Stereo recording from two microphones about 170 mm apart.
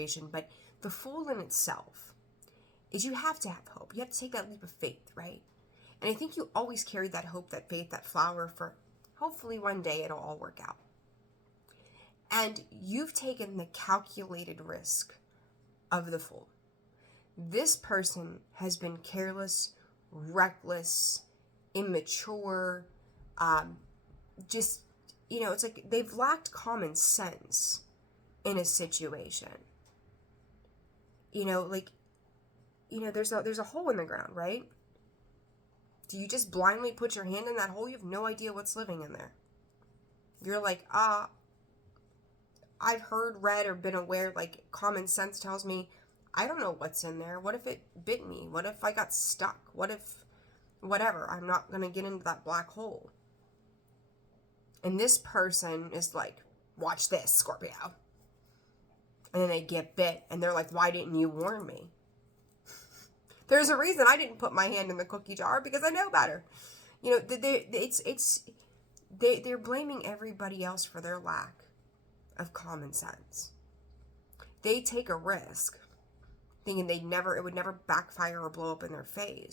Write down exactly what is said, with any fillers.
But the Fool in itself is you have to have hope. You have to take that leap of faith, right? And I think you always carry that hope, that faith, that flower for hopefully one day it'll all work out. And you've taken the calculated risk of the Fool. This person has been careless, reckless, immature, um, just, you know, it's like they've lacked common sense in a situation. You know, like, you know, there's a, there's a hole in the ground, right? Do you just blindly put your hand in that hole? You have no idea what's living in there. You're like, ah, I've heard, read, or been aware, like, common sense tells me, I don't know what's in there. What if it bit me? What if I got stuck? What if, whatever, I'm not going to get into that black hole. And this person is like, watch this, Scorpio. And then they get bit, and they're like, why didn't you warn me? There's a reason I didn't put my hand in the cookie jar, because I know better. You know, they, it's, it's, they, they're blaming everybody else for their lack of common sense. They take a risk, thinking they'd never, it would never backfire or blow up in their face.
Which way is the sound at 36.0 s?
20° left (ahead or behind).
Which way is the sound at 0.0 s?
20° left (ahead or behind).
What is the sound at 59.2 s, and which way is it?
A woman's voice, 20° left (ahead or behind).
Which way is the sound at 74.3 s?
20° left (ahead or behind).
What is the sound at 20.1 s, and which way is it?
A woman's voice, 20° left (ahead or behind).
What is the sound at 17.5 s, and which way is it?
A woman's voice, 20° left (ahead or behind).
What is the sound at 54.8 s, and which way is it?
A woman's voice, 20° left (ahead or behind).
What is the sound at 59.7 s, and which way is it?
A woman's voice, 20° left (ahead or behind).